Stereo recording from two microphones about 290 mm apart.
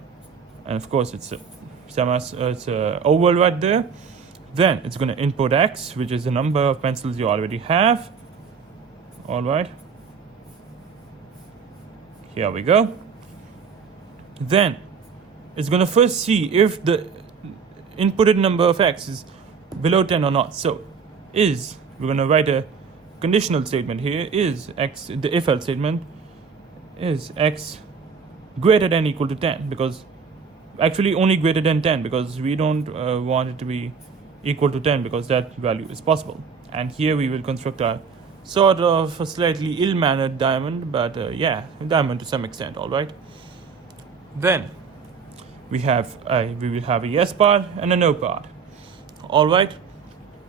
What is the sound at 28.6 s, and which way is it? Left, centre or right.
A man's voice, centre.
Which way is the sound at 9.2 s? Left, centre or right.
Right.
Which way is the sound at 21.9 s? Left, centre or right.
Right.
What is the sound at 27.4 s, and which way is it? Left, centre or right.
A man's voice, centre.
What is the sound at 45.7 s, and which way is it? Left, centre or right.
Speech, right.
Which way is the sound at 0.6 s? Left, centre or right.
Right.